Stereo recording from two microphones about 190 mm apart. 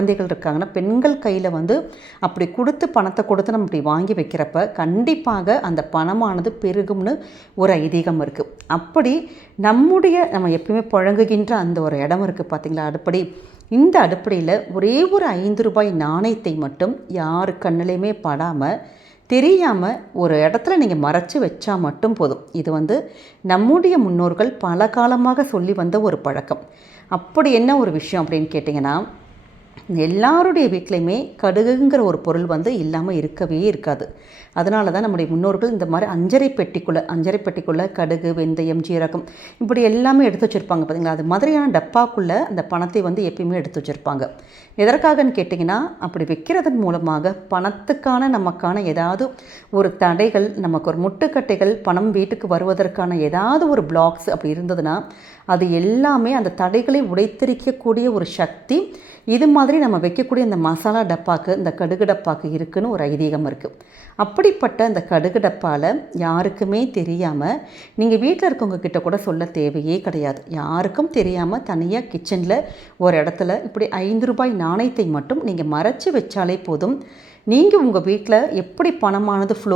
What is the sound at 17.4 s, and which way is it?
Speech, 5° right (ahead or behind).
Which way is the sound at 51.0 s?
10° right (ahead or behind).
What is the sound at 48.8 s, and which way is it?
Speech, 5° right (ahead or behind).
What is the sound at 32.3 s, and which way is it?
Speech, 15° left (ahead or behind).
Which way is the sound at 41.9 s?
15° left (ahead or behind).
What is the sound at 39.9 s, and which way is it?
Speech, 5° right (ahead or behind).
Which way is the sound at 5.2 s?
20° left (ahead or behind).